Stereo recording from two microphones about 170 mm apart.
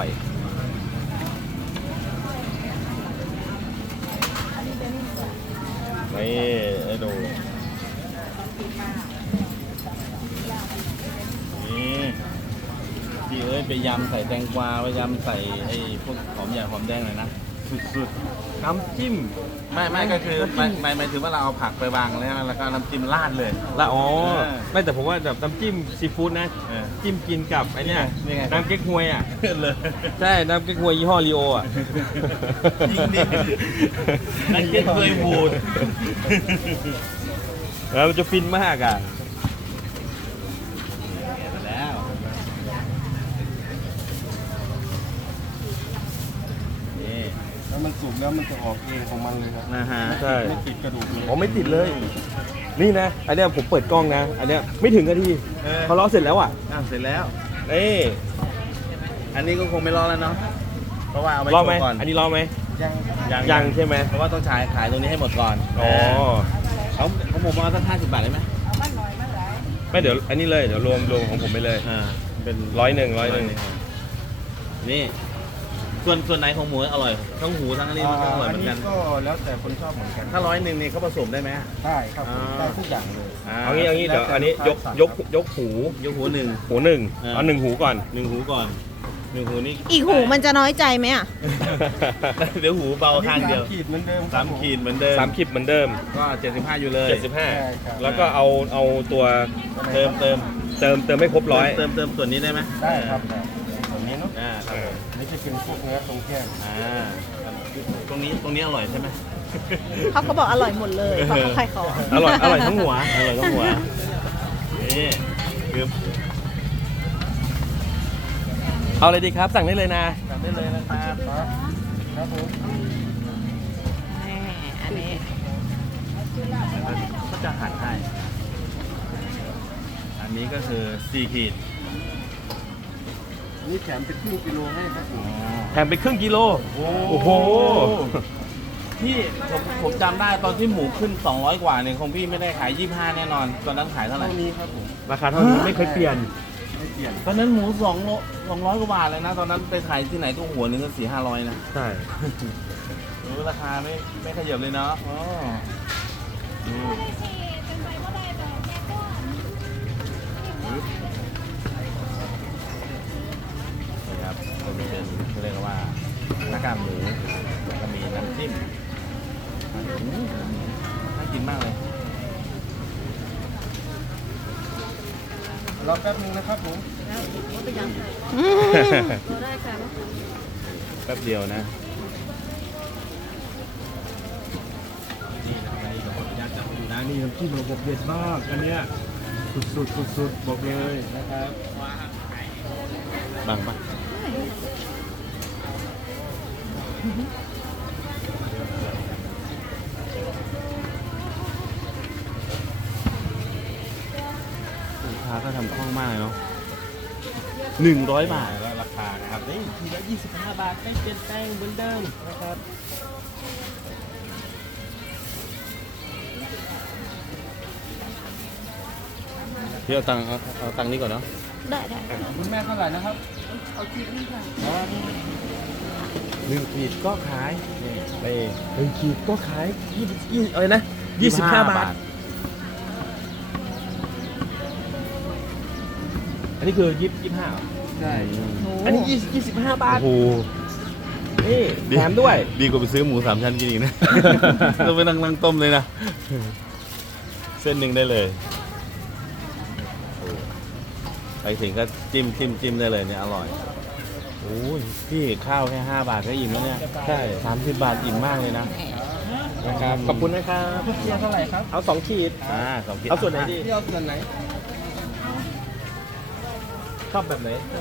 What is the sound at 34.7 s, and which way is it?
Speech, 10° right (ahead or behind).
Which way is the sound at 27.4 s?
10° right (ahead or behind).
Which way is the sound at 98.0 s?
Centre (ahead or behind).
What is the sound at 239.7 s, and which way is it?
Speech, 15° right (ahead or behind).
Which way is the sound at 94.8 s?
15° right (ahead or behind).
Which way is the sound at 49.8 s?
5° right (ahead or behind).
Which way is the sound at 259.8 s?
30° right (ahead or behind).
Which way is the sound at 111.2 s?
20° right (ahead or behind).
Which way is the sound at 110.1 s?
5° right (ahead or behind).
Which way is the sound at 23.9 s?
30° right (ahead or behind).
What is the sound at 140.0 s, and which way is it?
Speech, 20° right (ahead or behind).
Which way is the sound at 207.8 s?
20° right (ahead or behind).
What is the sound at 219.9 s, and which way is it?
Speech, 20° right (ahead or behind).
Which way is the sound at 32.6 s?
25° right (ahead or behind).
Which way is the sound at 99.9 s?
15° right (ahead or behind).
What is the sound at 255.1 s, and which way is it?
Speech, 25° right (ahead or behind).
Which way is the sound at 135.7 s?
10° right (ahead or behind).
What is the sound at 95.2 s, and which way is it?
A woman's voice, centre (ahead or behind).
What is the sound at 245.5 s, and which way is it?
Speech, 25° right (ahead or behind).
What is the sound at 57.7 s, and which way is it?
Speech, 10° right (ahead or behind).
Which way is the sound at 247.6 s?
30° right (ahead or behind).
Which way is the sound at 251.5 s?
20° right (ahead or behind).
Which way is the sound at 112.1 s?
Centre (ahead or behind).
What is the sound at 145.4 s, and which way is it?
Speech, 15° right (ahead or behind).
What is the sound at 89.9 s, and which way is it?
A woman's voice, centre (ahead or behind).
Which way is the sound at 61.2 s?
5° right (ahead or behind).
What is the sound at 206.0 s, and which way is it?
Speech, 20° right (ahead or behind).